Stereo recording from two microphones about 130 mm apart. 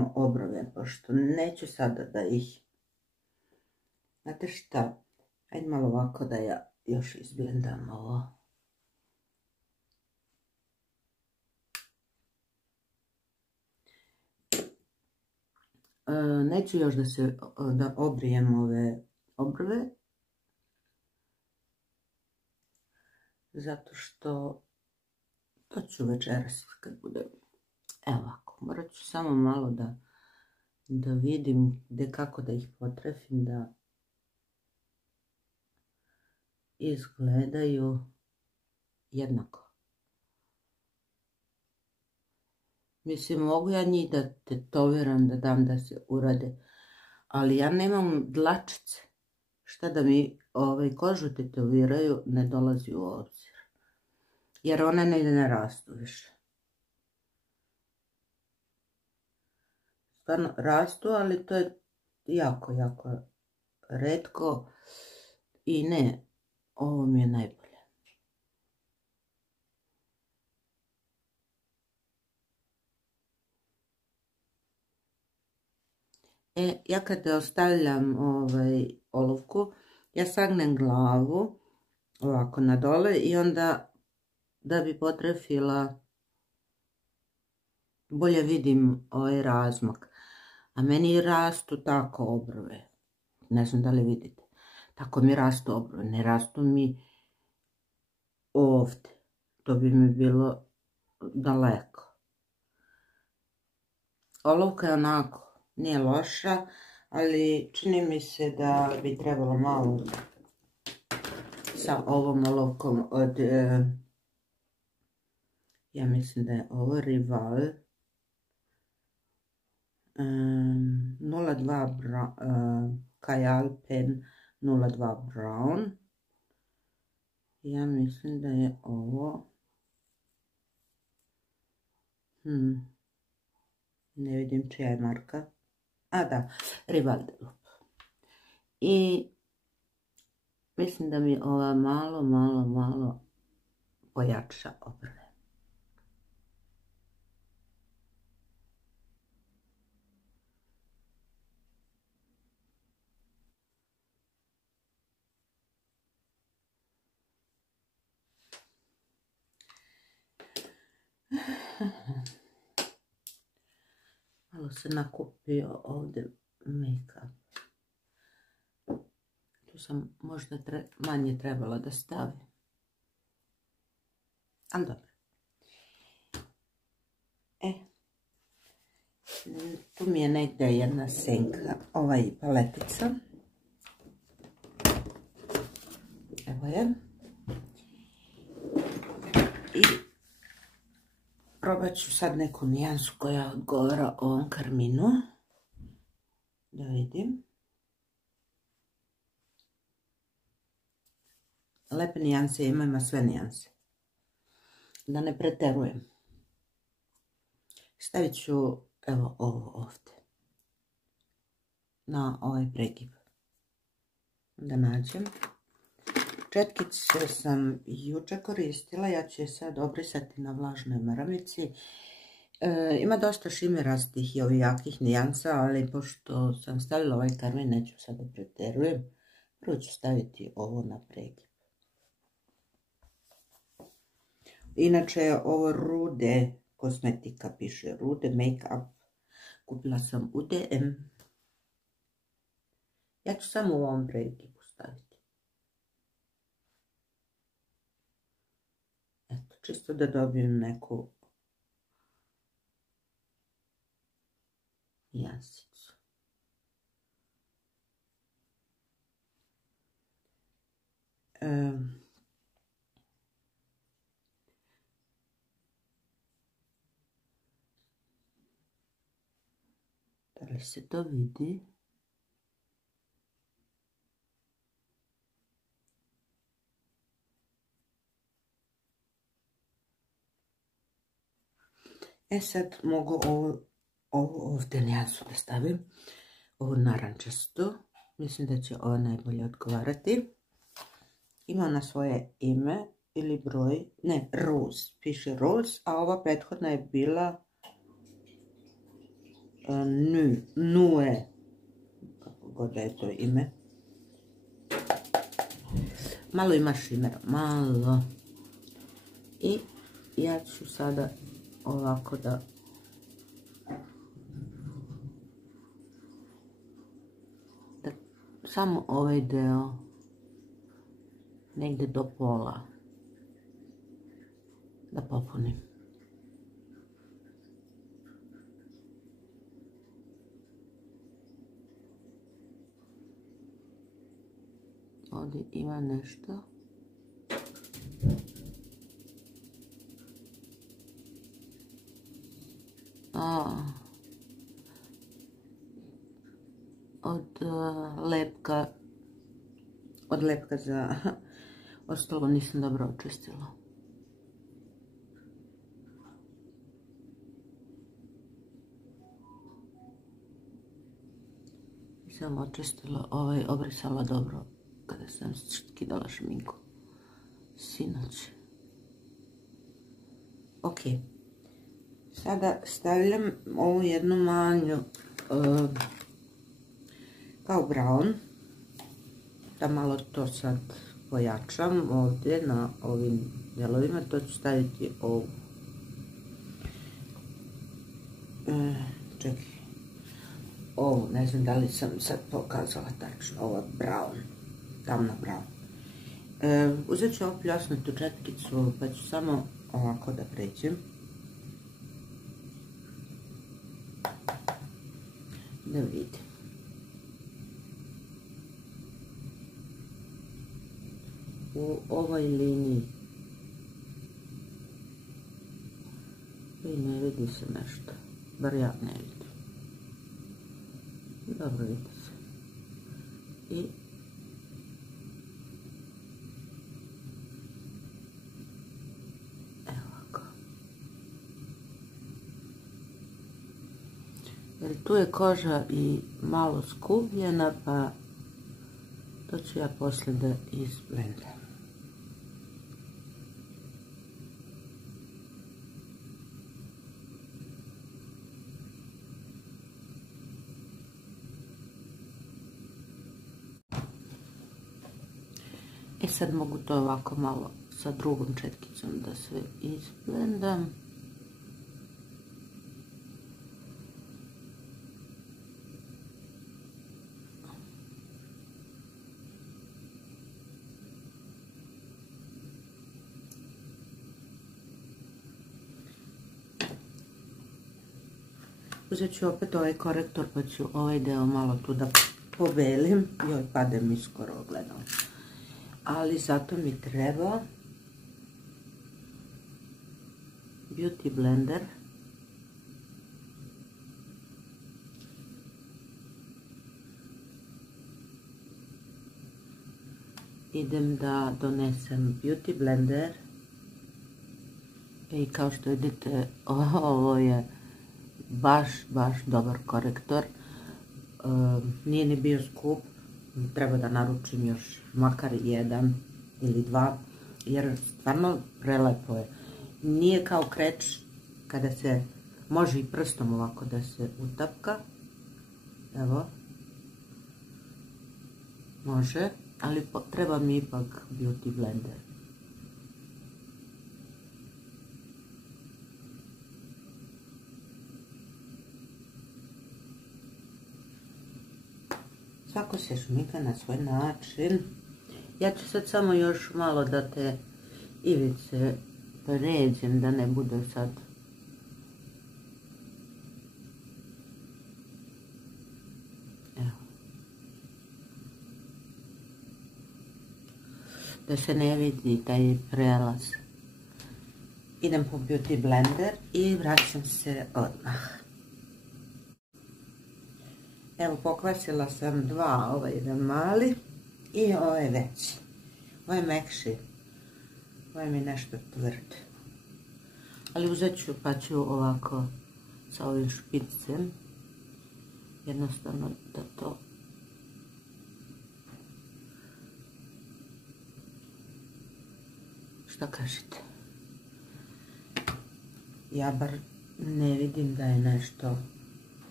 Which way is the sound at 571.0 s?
10° right (ahead or behind).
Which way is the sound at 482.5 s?
Centre (ahead or behind).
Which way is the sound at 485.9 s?
5° left (ahead or behind).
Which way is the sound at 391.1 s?
Centre (ahead or behind).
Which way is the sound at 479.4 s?
10° right (ahead or behind).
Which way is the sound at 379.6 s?
Centre (ahead or behind).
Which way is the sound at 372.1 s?
5° left (ahead or behind).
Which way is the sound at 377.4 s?
5° right (ahead or behind).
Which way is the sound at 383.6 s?
5° left (ahead or behind).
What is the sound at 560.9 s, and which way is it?
Speech, 15° right (ahead or behind).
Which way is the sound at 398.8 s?
15° right (ahead or behind).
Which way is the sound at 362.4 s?
Centre (ahead or behind).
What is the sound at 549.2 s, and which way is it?
Speech, 15° right (ahead or behind).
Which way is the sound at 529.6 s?
20° right (ahead or behind).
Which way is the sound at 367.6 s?
Centre (ahead or behind).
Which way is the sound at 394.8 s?
Centre (ahead or behind).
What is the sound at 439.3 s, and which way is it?
Speech, 25° left (ahead or behind).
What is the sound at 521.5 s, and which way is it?
Speech, centre (ahead or behind).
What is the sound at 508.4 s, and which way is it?
Speech, 5° right (ahead or behind).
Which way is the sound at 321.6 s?
15° right (ahead or behind).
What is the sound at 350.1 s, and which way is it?
Speech, centre (ahead or behind).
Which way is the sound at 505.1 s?
10° right (ahead or behind).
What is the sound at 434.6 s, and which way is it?
Speech, 10° left (ahead or behind).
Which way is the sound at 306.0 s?
Centre (ahead or behind).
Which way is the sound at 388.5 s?
Centre (ahead or behind).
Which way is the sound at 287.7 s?
5° left (ahead or behind).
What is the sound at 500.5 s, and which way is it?
Speech, 5° right (ahead or behind).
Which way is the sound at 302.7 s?
Centre (ahead or behind).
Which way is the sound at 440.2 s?
5° left (ahead or behind).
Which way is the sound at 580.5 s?
10° right (ahead or behind).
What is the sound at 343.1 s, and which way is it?
Speech, centre (ahead or behind).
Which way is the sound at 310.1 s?
20° left (ahead or behind).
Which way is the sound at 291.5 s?
Centre (ahead or behind).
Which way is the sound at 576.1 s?
5° right (ahead or behind).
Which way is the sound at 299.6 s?
5° right (ahead or behind).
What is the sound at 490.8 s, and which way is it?
Speech, 10° right (ahead or behind).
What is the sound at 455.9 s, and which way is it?
A woman's voice, 15° right (ahead or behind).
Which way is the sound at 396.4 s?
Centre (ahead or behind).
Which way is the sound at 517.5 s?
10° right (ahead or behind).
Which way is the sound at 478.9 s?
Centre (ahead or behind).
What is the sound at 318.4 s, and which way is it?
Speech, 20° right (ahead or behind).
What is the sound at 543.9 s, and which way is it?
Speech, 5° left (ahead or behind).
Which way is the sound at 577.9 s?
5° right (ahead or behind).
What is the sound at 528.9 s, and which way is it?
Speech, 5° right (ahead or behind).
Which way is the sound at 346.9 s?
Centre (ahead or behind).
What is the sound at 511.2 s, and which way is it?
Speech, 5° right (ahead or behind).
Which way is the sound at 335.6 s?
5° right (ahead or behind).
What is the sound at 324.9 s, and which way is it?
Speech, 10° right (ahead or behind).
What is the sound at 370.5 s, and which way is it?
Speech, centre (ahead or behind).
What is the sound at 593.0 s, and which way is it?
Speech, 5° right (ahead or behind).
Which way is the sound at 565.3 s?
5° left (ahead or behind).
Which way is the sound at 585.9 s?
15° right (ahead or behind).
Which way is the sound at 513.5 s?
10° right (ahead or behind).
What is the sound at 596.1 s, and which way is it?
Speech, 5° left (ahead or behind).